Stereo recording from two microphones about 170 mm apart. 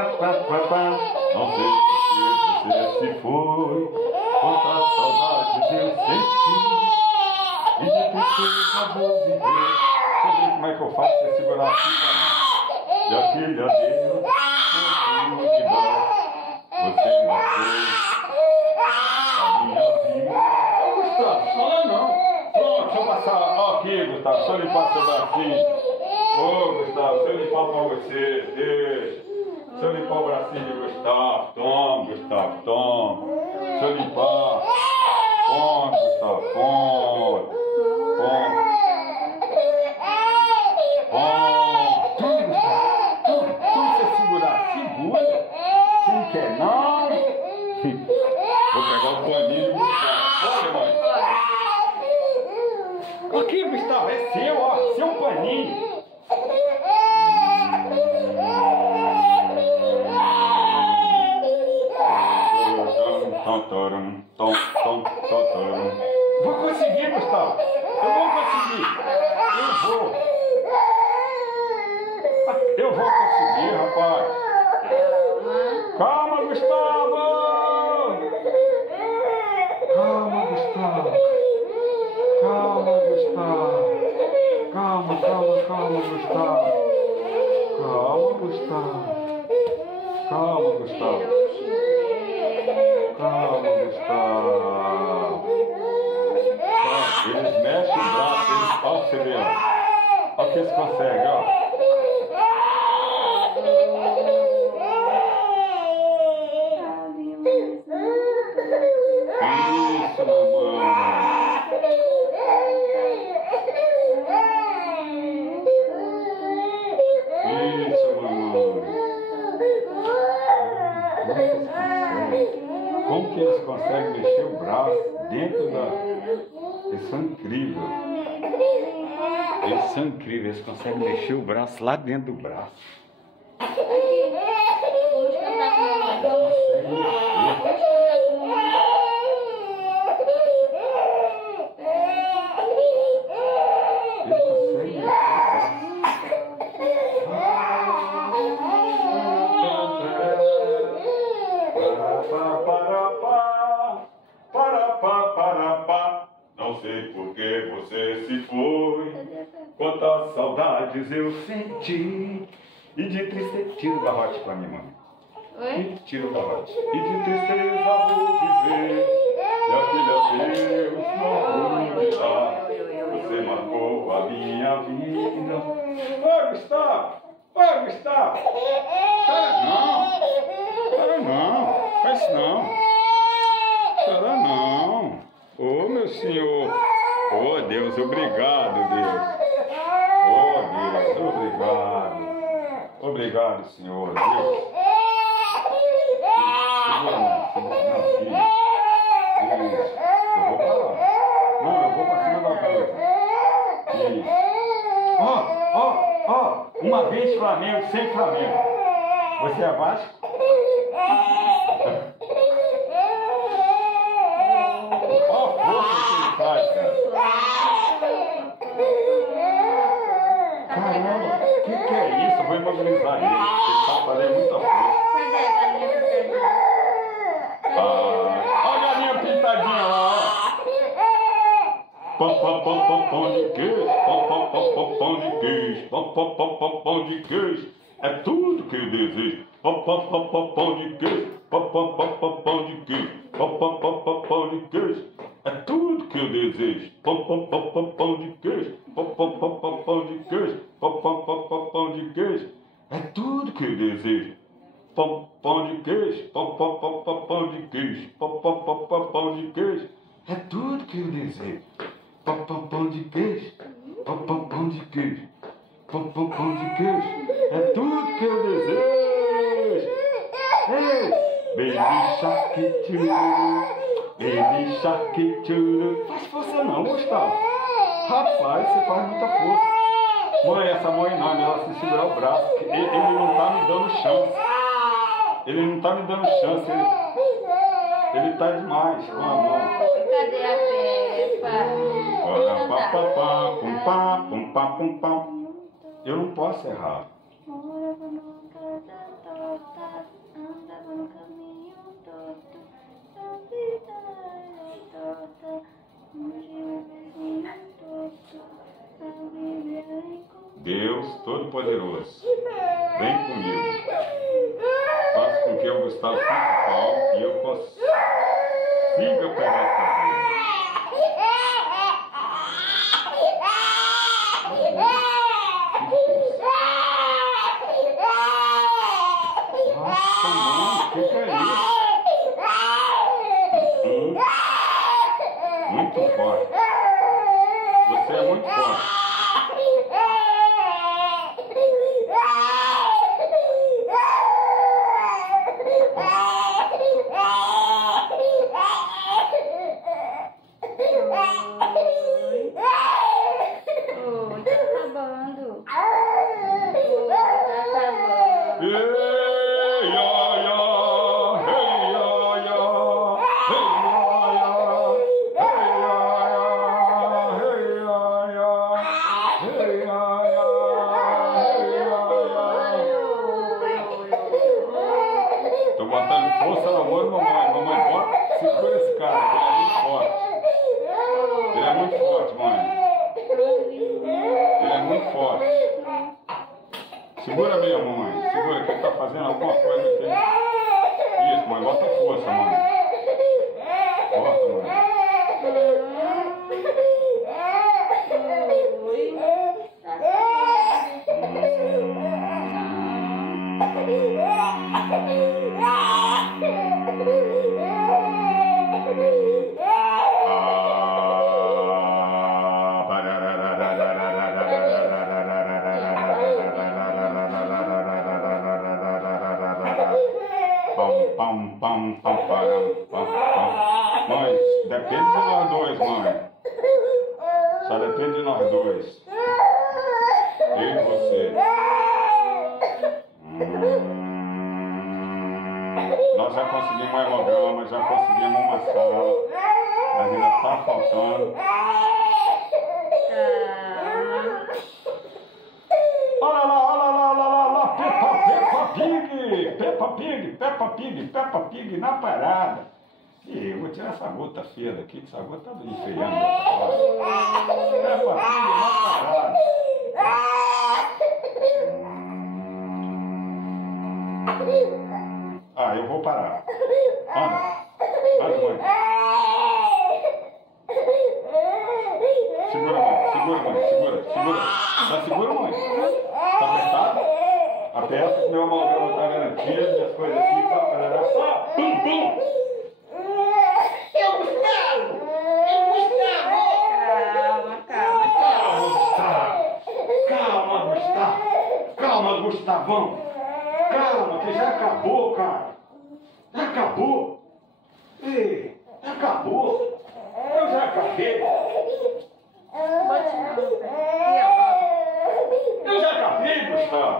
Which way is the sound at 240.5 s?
35° left (ahead or behind).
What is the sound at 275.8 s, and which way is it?
Music, 30° left (ahead or behind).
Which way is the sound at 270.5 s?
15° left (ahead or behind).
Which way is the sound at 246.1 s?
30° left (ahead or behind).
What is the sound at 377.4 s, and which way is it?
Speech, 10° left (ahead or behind).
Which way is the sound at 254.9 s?
30° left (ahead or behind).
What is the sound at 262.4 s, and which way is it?
Music, 30° left (ahead or behind).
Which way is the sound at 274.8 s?
30° left (ahead or behind).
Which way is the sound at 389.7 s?
10° left (ahead or behind).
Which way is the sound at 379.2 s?
10° left (ahead or behind).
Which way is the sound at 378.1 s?
10° left (ahead or behind).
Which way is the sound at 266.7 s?
30° left (ahead or behind).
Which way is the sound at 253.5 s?
30° left (ahead or behind).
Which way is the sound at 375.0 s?
10° left (ahead or behind).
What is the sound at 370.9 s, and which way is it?
Music, 10° left (ahead or behind).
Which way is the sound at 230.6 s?
10° left (ahead or behind).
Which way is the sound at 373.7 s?
10° left (ahead or behind).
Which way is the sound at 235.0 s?
30° left (ahead or behind).